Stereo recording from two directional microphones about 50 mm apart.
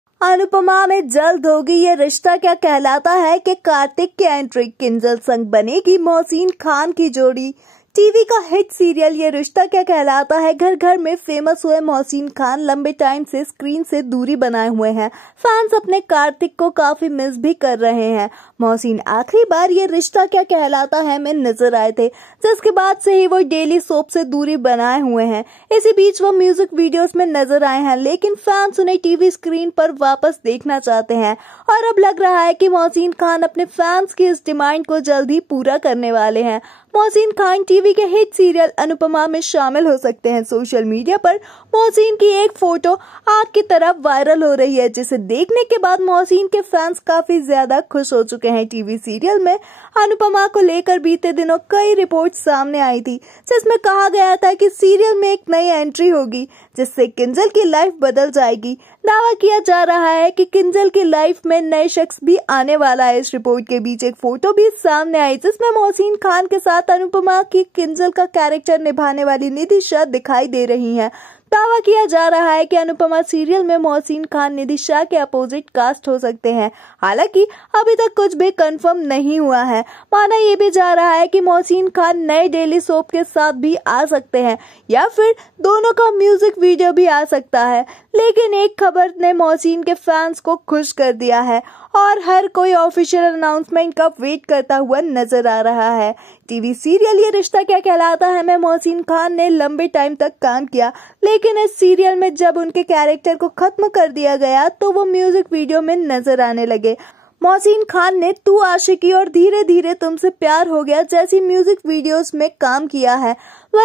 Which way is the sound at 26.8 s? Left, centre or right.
Right.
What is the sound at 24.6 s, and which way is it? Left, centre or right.
A woman's voice, right.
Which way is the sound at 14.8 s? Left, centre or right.
Right.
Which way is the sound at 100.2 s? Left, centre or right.
Right.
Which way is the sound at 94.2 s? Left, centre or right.
Right.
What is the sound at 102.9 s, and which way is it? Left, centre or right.
A woman's voice, right.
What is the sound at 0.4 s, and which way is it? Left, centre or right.
Speech, right.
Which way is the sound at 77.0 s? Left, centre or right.
Right.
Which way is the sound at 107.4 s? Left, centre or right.
Right.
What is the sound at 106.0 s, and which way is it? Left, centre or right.
A woman's voice, right.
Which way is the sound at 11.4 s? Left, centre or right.
Right.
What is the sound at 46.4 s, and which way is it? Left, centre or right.
Speech, right.